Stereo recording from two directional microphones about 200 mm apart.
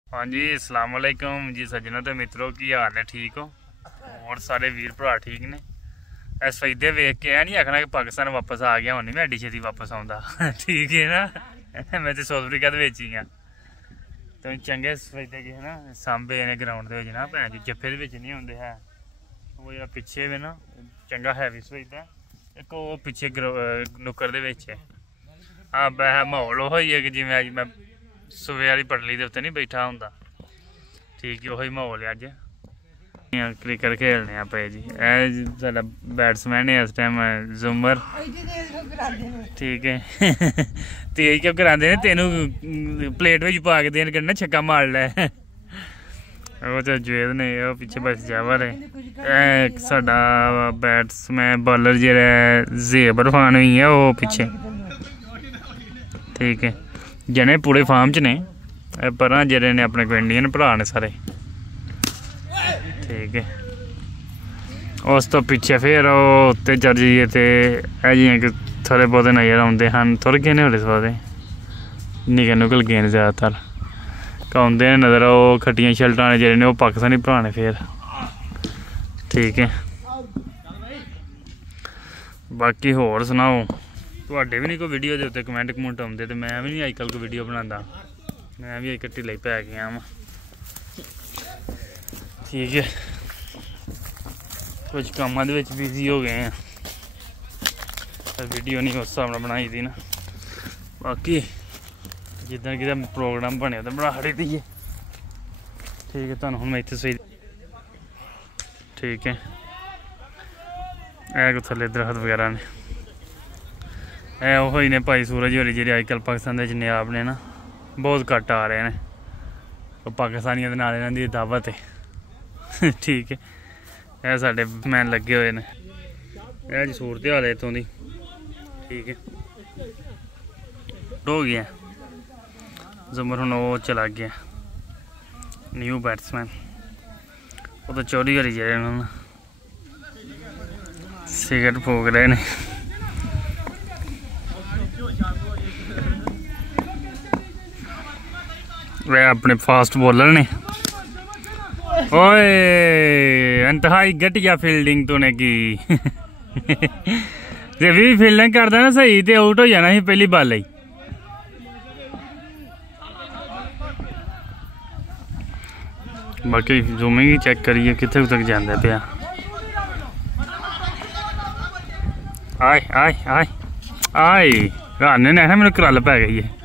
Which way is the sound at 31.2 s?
5° left (ahead or behind).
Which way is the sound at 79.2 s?
Centre (ahead or behind).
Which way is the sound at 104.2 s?
15° right (ahead or behind).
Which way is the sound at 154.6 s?
5° right (ahead or behind).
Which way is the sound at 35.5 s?
20° left (ahead or behind).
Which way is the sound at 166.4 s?
Centre (ahead or behind).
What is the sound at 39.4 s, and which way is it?
Speech, centre (ahead or behind).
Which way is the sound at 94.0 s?
10° right (ahead or behind).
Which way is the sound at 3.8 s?
15° left (ahead or behind).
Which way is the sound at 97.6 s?
20° right (ahead or behind).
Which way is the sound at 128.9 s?
10° right (ahead or behind).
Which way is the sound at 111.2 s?
5° right (ahead or behind).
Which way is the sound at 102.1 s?
5° right (ahead or behind).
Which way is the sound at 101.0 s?
Centre (ahead or behind).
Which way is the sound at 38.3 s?
15° right (ahead or behind).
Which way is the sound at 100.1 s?
15° right (ahead or behind).